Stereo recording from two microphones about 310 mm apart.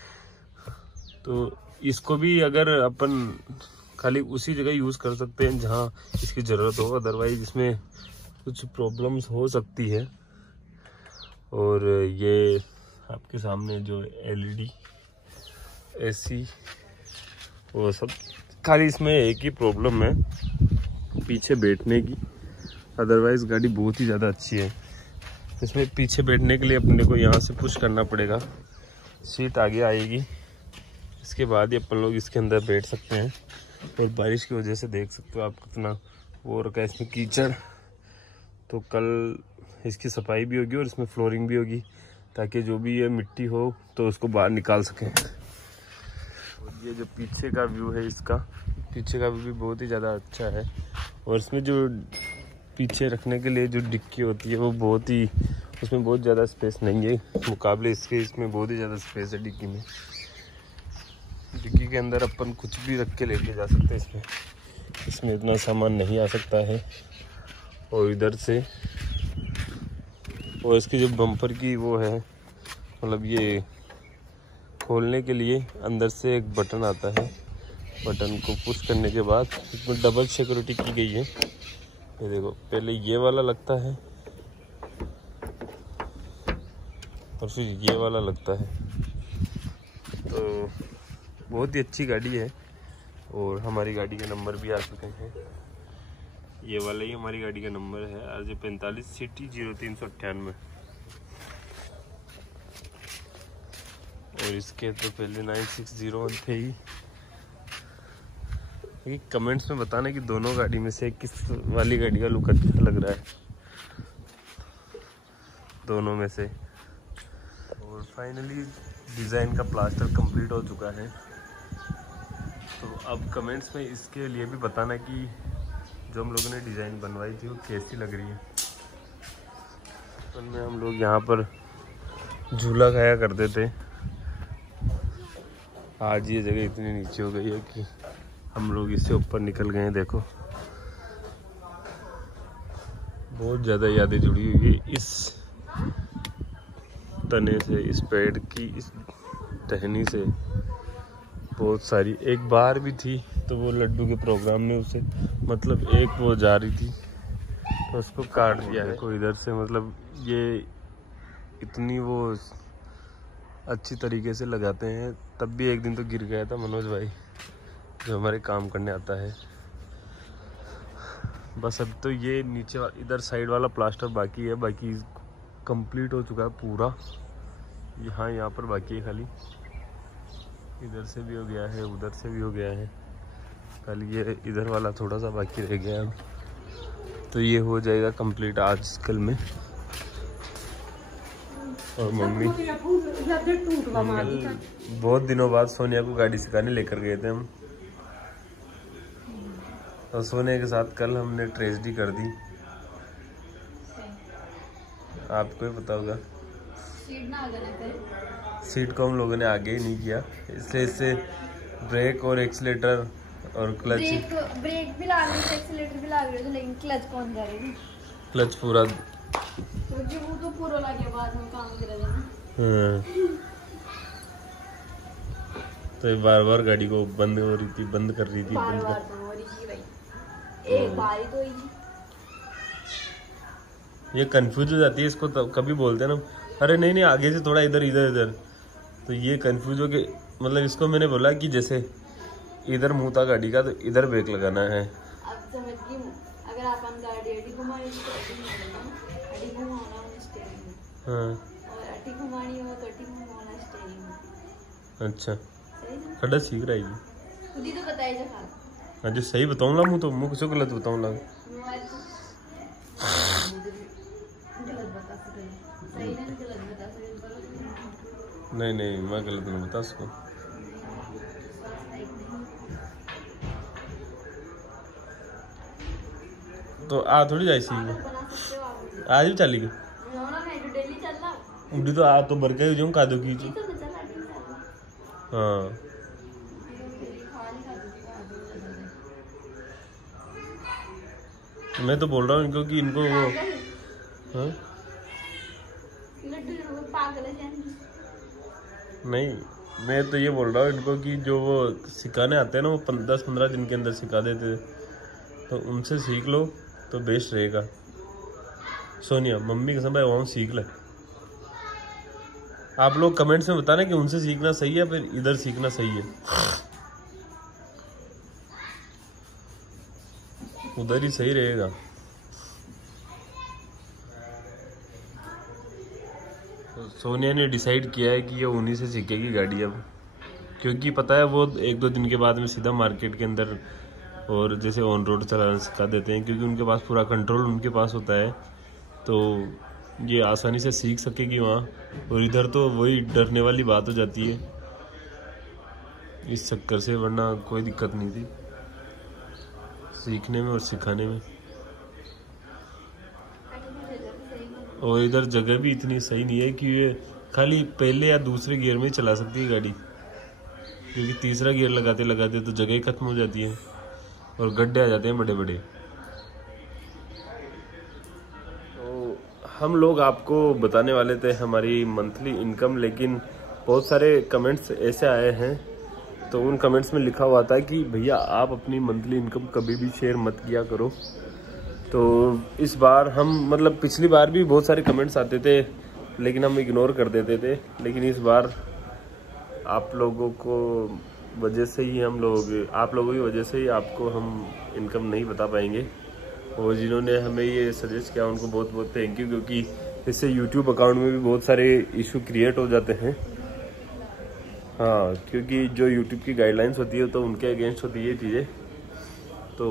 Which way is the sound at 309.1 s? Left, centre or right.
Right.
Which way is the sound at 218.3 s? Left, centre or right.
Centre.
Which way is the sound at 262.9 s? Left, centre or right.
Centre.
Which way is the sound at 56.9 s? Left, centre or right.
Centre.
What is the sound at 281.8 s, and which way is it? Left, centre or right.
A man's voice, right.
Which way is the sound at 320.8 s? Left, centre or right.
Right.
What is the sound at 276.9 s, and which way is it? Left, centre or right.
A man's voice, centre.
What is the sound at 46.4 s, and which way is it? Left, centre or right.
Speech, centre.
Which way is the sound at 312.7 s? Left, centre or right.
Right.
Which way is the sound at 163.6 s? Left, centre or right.
Centre.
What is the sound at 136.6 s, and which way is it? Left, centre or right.
Speech, centre.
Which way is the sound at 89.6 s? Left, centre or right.
Centre.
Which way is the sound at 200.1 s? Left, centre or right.
Centre.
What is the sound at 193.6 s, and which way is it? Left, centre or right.
Speech, centre.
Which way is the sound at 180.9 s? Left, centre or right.
Centre.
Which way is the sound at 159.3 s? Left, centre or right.
Centre.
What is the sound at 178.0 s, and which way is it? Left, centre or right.
Speech, centre.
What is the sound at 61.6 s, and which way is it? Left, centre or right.
Speech, centre.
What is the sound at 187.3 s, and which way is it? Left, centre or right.
Speech, centre.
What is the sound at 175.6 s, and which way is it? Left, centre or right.
Speech, centre.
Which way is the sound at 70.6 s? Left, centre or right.
Right.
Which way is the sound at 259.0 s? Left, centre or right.
Right.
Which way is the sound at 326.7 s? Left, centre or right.
Centre.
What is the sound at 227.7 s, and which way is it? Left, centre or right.
A man's voice, right.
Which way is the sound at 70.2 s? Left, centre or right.
Centre.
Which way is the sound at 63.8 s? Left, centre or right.
Right.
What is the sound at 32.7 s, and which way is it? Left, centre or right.
Speech, right.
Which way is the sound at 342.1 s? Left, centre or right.
Right.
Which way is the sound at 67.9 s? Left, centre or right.
Centre.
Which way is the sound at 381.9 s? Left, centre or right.
Centre.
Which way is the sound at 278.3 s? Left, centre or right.
Right.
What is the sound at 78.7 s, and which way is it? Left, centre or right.
Speech, centre.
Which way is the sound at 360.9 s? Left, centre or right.
Right.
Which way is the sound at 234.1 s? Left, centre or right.
Right.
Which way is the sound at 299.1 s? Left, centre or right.
Centre.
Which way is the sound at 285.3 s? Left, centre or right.
Centre.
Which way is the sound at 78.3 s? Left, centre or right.
Right.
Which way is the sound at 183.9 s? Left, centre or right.
Centre.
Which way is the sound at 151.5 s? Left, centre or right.
Centre.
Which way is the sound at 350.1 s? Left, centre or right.
Centre.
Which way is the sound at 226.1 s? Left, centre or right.
Right.